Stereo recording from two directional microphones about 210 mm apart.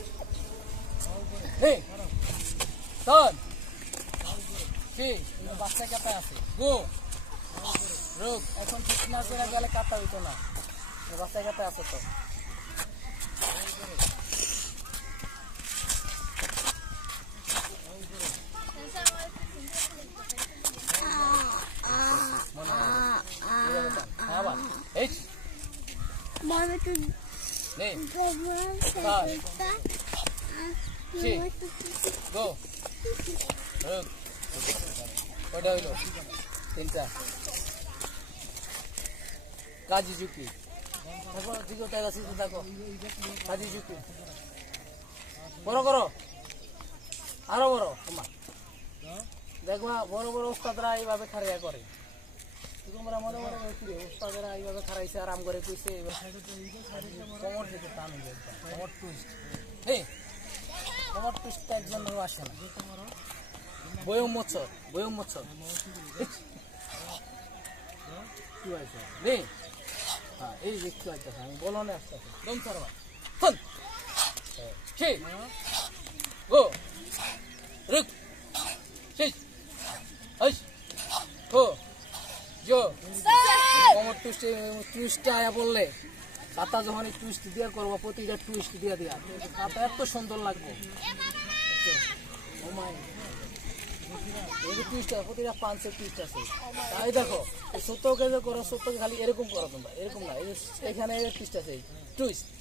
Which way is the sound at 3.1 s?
15° right (ahead or behind).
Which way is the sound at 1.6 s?
10° right (ahead or behind).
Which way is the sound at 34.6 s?
40° left (ahead or behind).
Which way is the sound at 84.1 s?
20° right (ahead or behind).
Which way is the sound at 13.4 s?
10° right (ahead or behind).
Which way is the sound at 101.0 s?
20° right (ahead or behind).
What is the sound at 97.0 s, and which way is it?
Speech, 20° right (ahead or behind).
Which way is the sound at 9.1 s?
20° right (ahead or behind).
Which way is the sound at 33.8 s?
45° left (ahead or behind).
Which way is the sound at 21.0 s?
45° left (ahead or behind).